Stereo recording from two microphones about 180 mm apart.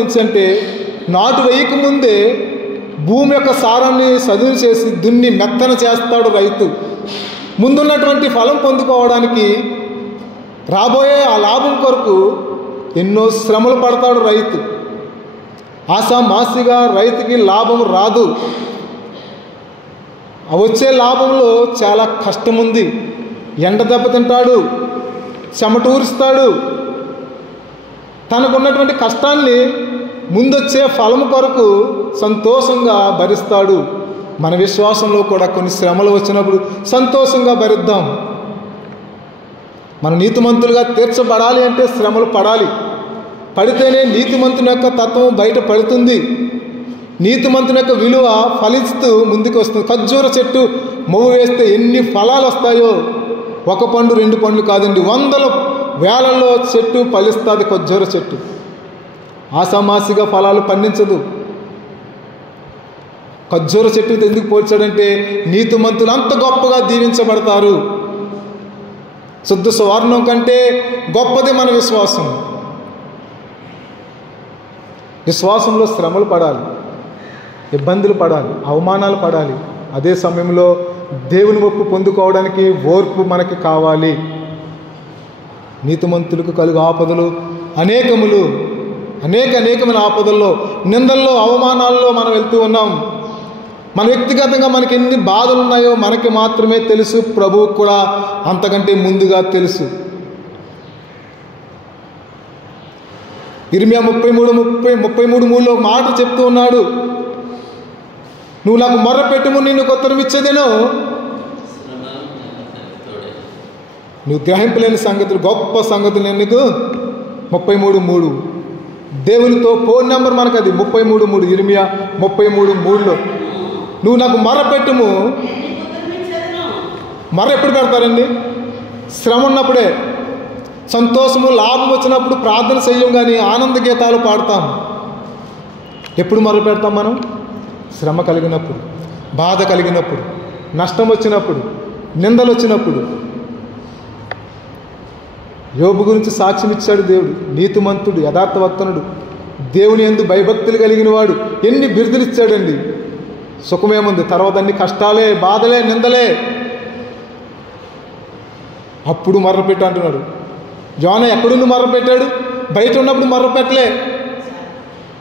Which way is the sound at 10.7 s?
40° left (ahead or behind).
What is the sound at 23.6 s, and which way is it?
A man's voice, 25° left (ahead or behind).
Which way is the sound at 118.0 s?
25° left (ahead or behind).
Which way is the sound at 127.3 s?
35° left (ahead or behind).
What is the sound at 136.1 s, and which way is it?
A man's voice, 30° left (ahead or behind).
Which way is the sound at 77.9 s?
20° left (ahead or behind).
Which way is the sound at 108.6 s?
30° left (ahead or behind).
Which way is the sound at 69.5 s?
30° left (ahead or behind).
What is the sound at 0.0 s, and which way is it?
A man's voice, 30° left (ahead or behind).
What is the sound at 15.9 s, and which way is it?
A man's voice, 30° left (ahead or behind).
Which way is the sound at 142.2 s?
25° left (ahead or behind).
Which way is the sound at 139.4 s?
40° left (ahead or behind).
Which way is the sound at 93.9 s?
30° left (ahead or behind).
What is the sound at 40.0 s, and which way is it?
A man's voice, 30° left (ahead or behind).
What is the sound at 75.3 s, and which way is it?
A man's voice, 25° left (ahead or behind).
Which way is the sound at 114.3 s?
35° left (ahead or behind).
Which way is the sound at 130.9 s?
35° left (ahead or behind).